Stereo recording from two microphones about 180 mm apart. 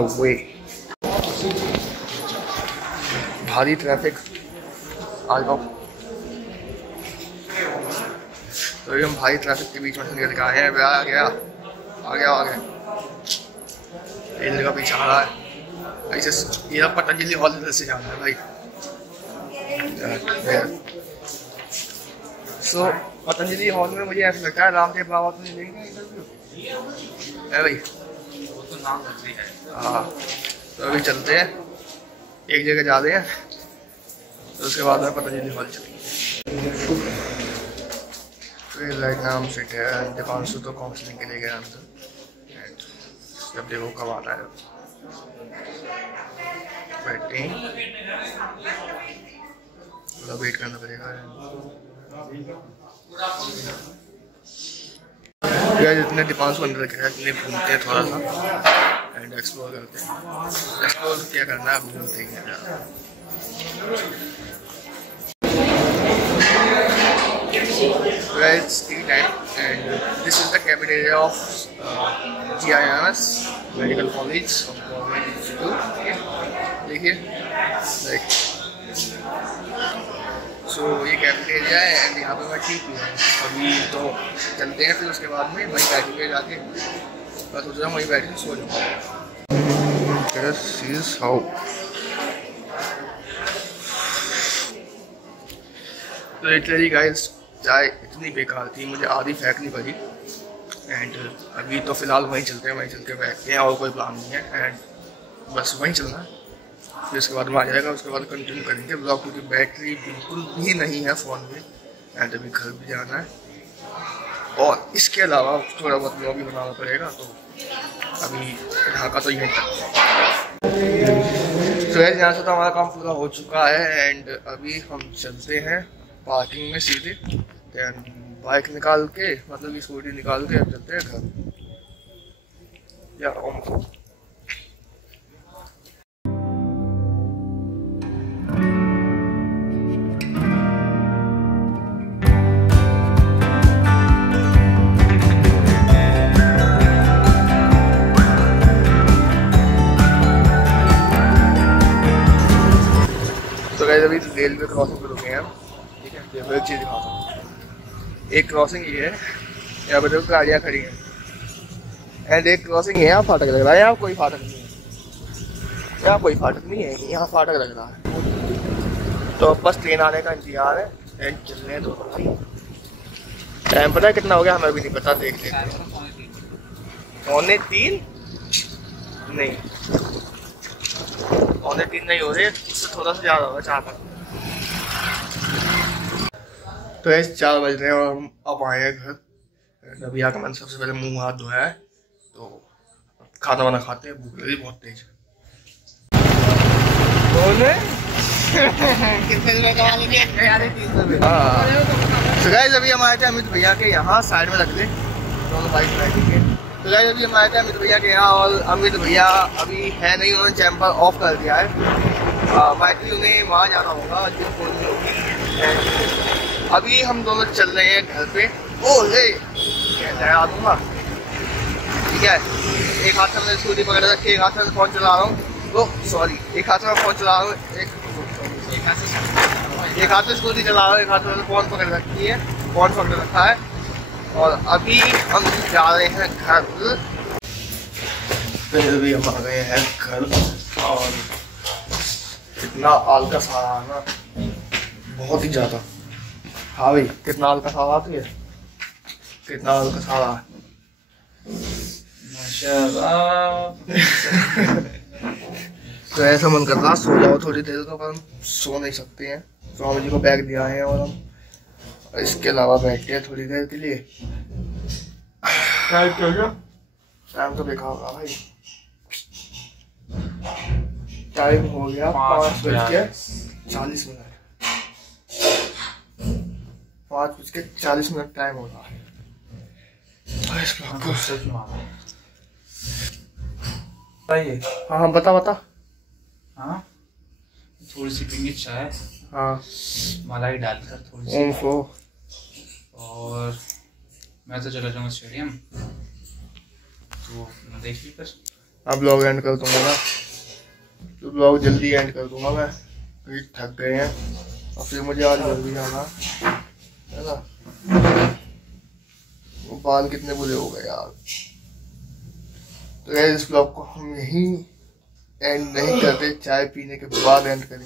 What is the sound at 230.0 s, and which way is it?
Speech, centre (ahead or behind).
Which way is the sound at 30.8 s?
Centre (ahead or behind).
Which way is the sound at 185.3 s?
20° right (ahead or behind).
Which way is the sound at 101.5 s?
5° left (ahead or behind).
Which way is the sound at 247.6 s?
10° left (ahead or behind).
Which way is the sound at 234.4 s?
5° right (ahead or behind).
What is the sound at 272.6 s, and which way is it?
Speech, 15° left (ahead or behind).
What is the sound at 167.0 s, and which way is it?
Speech, 25° left (ahead or behind).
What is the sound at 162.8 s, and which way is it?
Speech, 20° left (ahead or behind).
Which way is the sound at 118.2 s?
5° left (ahead or behind).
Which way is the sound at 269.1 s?
10° left (ahead or behind).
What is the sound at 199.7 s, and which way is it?
Speech, 40° left (ahead or behind).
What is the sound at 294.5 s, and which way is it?
Speech, centre (ahead or behind).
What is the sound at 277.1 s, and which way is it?
Speech, 10° left (ahead or behind).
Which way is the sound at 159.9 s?
5° right (ahead or behind).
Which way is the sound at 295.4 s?
Centre (ahead or behind).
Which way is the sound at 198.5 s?
15° left (ahead or behind).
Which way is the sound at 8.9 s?
Centre (ahead or behind).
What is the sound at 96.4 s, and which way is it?
A man's voice, 5° left (ahead or behind).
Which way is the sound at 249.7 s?
Centre (ahead or behind).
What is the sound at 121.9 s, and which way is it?
A man's voice, centre (ahead or behind).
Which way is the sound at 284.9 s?
15° left (ahead or behind).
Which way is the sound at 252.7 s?
25° left (ahead or behind).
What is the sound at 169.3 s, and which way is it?
Speech, centre (ahead or behind).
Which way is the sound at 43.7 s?
5° left (ahead or behind).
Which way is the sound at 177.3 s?
10° left (ahead or behind).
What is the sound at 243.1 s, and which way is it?
Speech, 10° left (ahead or behind).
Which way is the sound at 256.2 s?
20° left (ahead or behind).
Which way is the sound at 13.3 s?
Centre (ahead or behind).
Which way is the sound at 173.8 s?
Centre (ahead or behind).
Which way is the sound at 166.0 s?
10° left (ahead or behind).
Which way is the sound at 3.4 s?
5° right (ahead or behind).